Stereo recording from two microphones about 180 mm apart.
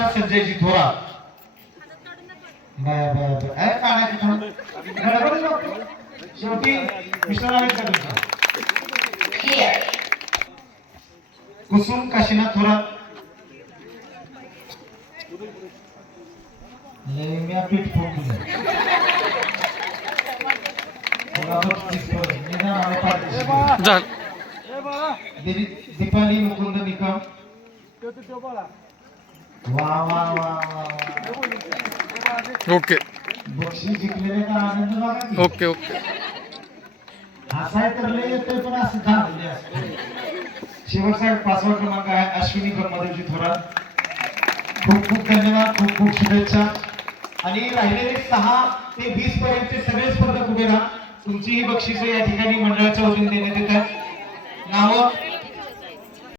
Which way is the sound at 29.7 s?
55° right (ahead or behind).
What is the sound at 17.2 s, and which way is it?
Speech, 30° right (ahead or behind).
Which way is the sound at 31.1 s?
45° right (ahead or behind).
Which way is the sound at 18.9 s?
60° right (ahead or behind).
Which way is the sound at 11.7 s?
55° right (ahead or behind).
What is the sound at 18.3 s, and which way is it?
A man's voice, 60° right (ahead or behind).